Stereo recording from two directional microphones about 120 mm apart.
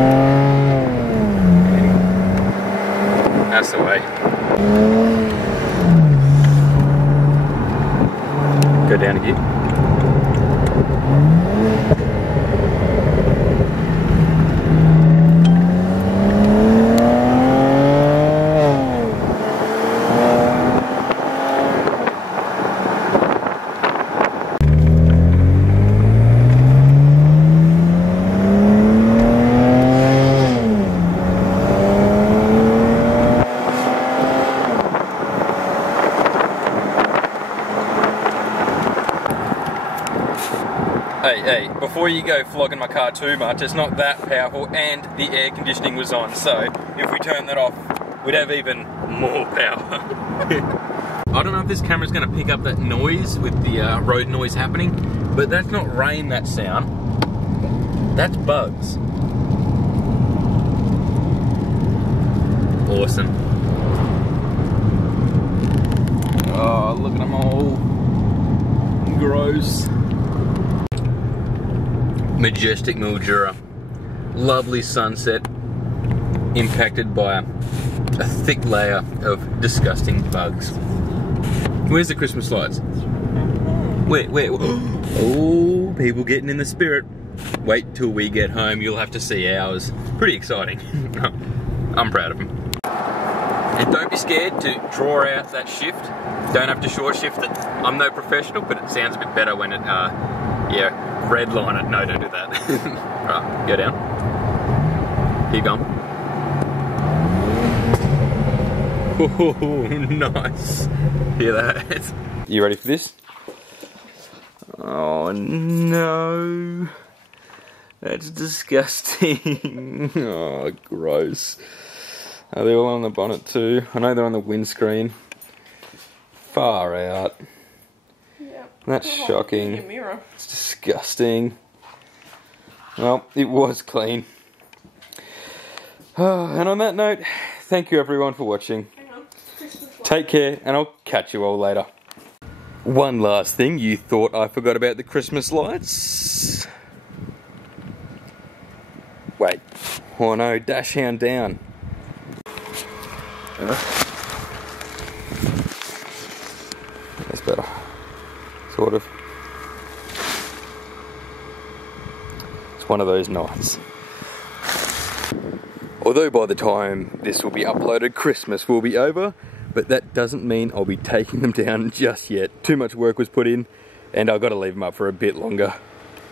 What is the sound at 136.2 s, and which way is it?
Speech, 10° right (ahead or behind).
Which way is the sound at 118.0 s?
15° right (ahead or behind).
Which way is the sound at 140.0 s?
15° right (ahead or behind).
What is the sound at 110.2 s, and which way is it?
Speech, 5° right (ahead or behind).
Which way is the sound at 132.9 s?
15° right (ahead or behind).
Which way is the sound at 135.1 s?
15° right (ahead or behind).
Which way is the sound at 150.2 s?
10° right (ahead or behind).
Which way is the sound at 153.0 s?
5° right (ahead or behind).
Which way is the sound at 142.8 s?
15° right (ahead or behind).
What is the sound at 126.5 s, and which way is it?
Speech, 15° right (ahead or behind).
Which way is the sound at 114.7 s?
15° right (ahead or behind).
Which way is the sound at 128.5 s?
15° right (ahead or behind).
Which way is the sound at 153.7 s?
Centre (ahead or behind).